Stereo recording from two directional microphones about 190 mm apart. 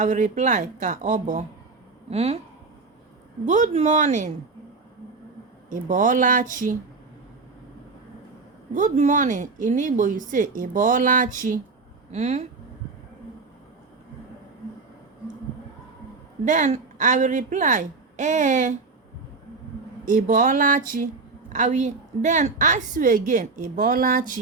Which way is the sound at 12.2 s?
40° right (ahead or behind).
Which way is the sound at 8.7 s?
40° right (ahead or behind).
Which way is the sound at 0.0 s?
40° right (ahead or behind).